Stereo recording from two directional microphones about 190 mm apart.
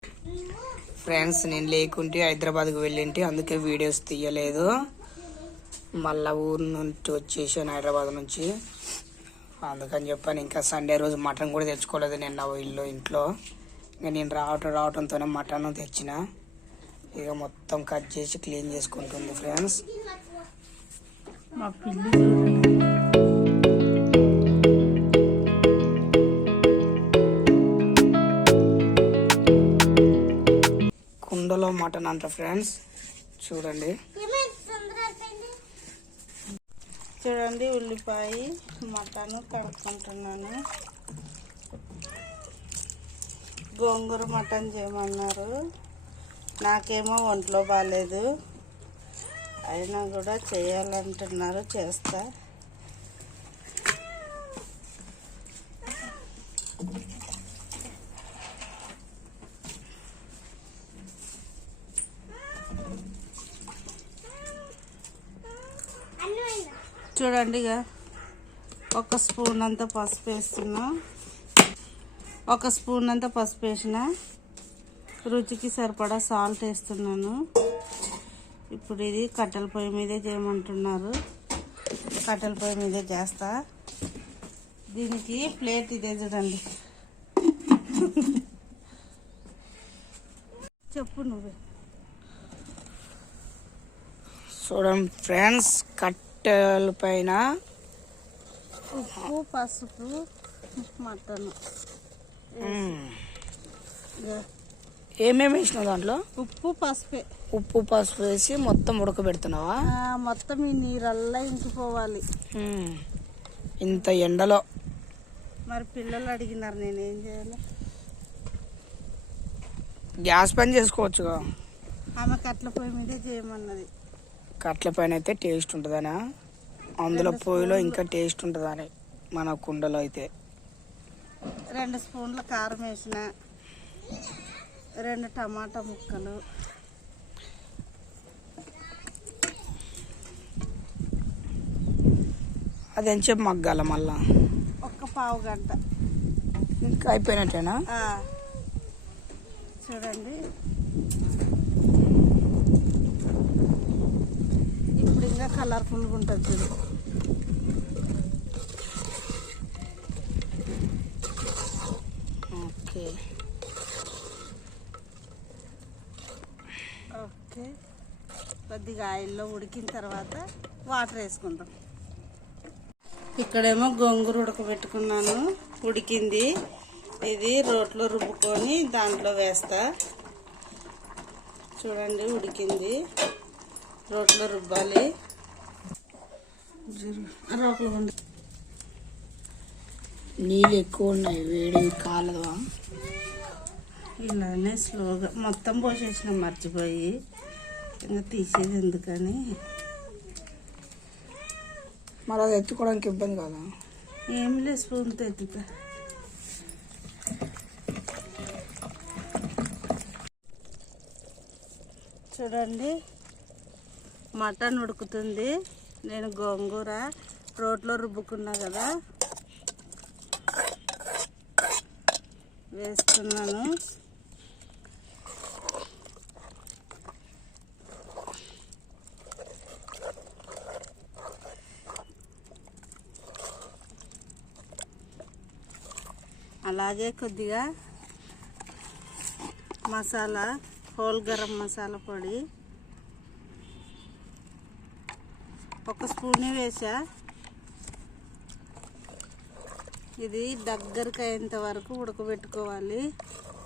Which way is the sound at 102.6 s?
10° right (ahead or behind).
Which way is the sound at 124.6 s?
Centre (ahead or behind).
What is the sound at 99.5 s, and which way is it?
Speech, 10° left (ahead or behind).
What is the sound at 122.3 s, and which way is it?
Speech, 20° left (ahead or behind).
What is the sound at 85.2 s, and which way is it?
Speech, 30° left (ahead or behind).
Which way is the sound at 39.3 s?
35° right (ahead or behind).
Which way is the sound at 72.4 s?
Centre (ahead or behind).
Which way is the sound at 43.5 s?
30° right (ahead or behind).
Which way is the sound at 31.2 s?
Centre (ahead or behind).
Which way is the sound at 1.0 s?
Centre (ahead or behind).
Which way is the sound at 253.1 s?
25° right (ahead or behind).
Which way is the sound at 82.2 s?
20° left (ahead or behind).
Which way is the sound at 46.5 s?
30° right (ahead or behind).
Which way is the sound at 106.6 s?
30° left (ahead or behind).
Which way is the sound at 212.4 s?
30° left (ahead or behind).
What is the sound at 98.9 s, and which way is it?
Speech, centre (ahead or behind).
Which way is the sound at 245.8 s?
10° left (ahead or behind).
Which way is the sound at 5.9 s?
Centre (ahead or behind).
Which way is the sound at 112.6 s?
5° right (ahead or behind).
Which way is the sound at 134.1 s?
60° left (ahead or behind).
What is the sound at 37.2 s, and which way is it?
Speech, 40° right (ahead or behind).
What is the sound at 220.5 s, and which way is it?
Stir, 25° right (ahead or behind).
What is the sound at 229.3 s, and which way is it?
Dog, 20° right (ahead or behind).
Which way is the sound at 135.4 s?
Centre (ahead or behind).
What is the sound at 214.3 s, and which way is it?
Speech, 5° right (ahead or behind).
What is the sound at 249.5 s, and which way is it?
Dog, 20° right (ahead or behind).